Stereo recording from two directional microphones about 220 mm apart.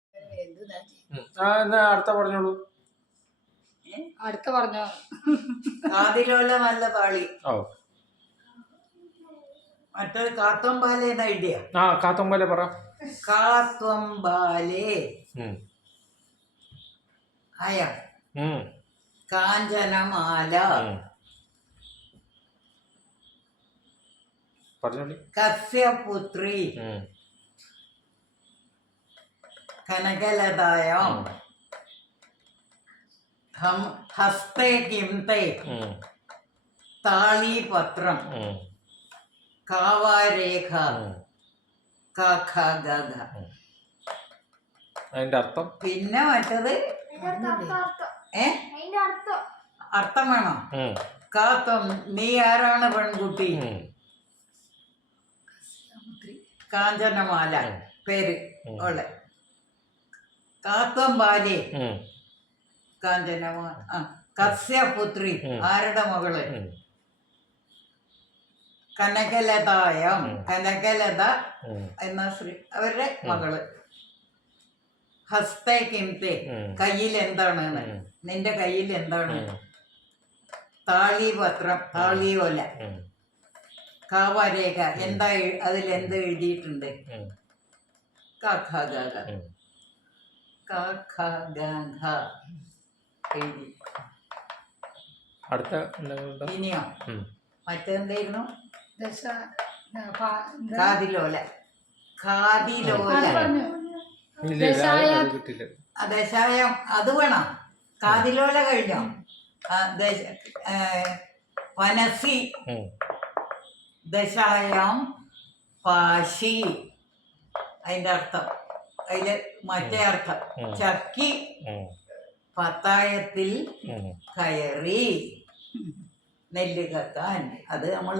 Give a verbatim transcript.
അടുത്ത പറഞ്ഞോളൂ. അടുത്ത പറഞ്ഞോ. ആദിലോല നല്ല പാളി. ഓ മറ്റൊരു കാത്തൊമ്പാലെ ഐഡിയ. ആ കാത്തൊമ്പാലെ പറ. കാത്തൊമ്പാലെ അയ കാഞ്ചനമാല കസ്യപുത്രി കനകലതായം ഹസ്തേ കിംതേ താളീപത്രം കാവാരേഖ കാഖ ഗഗ. അതിന്റെ അർത്ഥം പിന്നെ മറ്റത് ഏ അർത്ഥം വേണോ? കാത്തൊം നീ ആരാണ് പെൺകുട്ടി? കാഞ്ചനമാല പേര് ഓളെ. കാത്തൊം ബാല്യെ കാഞ്ചനമാല. കസ്യപുത്രി ആരുടെ മകള്? കനകലതായം കനകലത എന്ന ശ്രീ അവരുടെ മകള്. ഹസ്തേ കിംതേ കയ്യിൽ എന്താണ്? നിന്റെ കയ്യിൽ എന്താണ്? താളീപത്രം താളിയോല. കാവരേഖ എന്താ അതിൽ എന്ത് എഴുതിയിട്ടുണ്ട്? കാഖ ഗഗ കാഖ ഗഗ എഴുതി. അടുത്ത ഇനിയോ മറ്റെന്തായിരുന്നു? കാതിലോല. കാതിലോല ദേശായം അത് വേണം. കാതിലോല കഴിഞ്ഞോ? വനസി ദശായം പാശി അതിന്റെ അർത്ഥം. അതില് മറ്റേ അർത്ഥം ചക്കി പത്തായത്തിൽ കയറി നെല്ല് കത്താൻ. അത് നമ്മൾ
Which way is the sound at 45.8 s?
15° right (ahead or behind).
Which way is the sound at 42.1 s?
15° right (ahead or behind).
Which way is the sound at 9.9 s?
15° right (ahead or behind).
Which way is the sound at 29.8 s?
15° right (ahead or behind).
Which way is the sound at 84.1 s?
15° right (ahead or behind).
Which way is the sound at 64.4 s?
15° right (ahead or behind).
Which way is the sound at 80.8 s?
15° right (ahead or behind).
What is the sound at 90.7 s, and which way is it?
Mantra, 15° right (ahead or behind).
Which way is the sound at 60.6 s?
15° right (ahead or behind).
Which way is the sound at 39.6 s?
15° right (ahead or behind).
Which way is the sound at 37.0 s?
15° right (ahead or behind).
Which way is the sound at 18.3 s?
Centre (ahead or behind).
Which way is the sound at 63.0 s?
15° right (ahead or behind).